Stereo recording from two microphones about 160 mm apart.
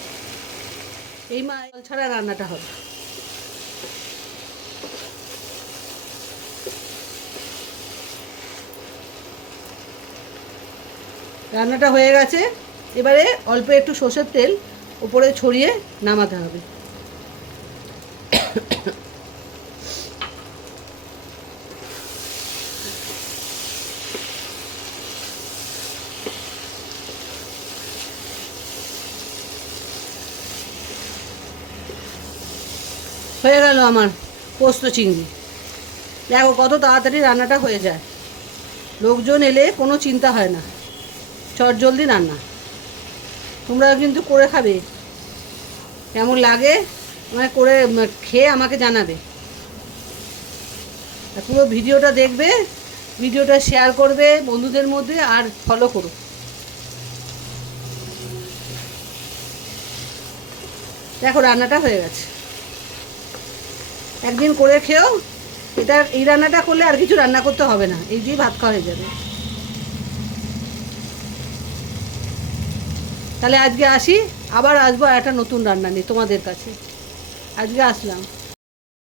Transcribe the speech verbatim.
এই মাছ ছাড়া রান্নাটা হবে। রান্নাটা হয়ে গেছে, এবারে অল্প একটু সর্ষের তেল উপরে ছড়িয়ে নামাতে হবে। হয়ে গেল আমার পোস্ত চিংড়ি। দেখো কত তাড়াতাড়ি রান্নাটা হয়ে যায়, লোকজন এলে কোনো চিন্তা হয় না, চটজলদি রান্না। তোমরাও কিন্তু করে খাবে, কেমন লাগে মানে করে খেয়ে আমাকে জানাবে। পুরো ভিডিওটা দেখবে, ভিডিওটা শেয়ার করবে বন্ধুদের মধ্যে, আর ফলো করো। দেখো রান্নাটা হয়ে গেছে, একদিন করে খেও। এটা এই রান্নাটা করলে আর কিছু রান্না করতে হবে না, এই দিয়ে ভাত খাওয়া হয়ে যাবে। তাহলে আজকে আসি, আবার আসবো একটা নতুন রান্না নিয়ে তোমাদের কাছে। আজকে আসলাম।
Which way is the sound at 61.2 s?
90° right.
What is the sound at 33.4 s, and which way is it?
Speech, 90° right.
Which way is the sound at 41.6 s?
90° right.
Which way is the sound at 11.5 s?
90° right.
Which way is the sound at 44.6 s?
90° right.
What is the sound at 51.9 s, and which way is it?
Speech, 90° right.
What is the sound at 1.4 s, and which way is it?
A woman's voice, 90° right.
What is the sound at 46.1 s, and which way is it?
Speech, 90° right.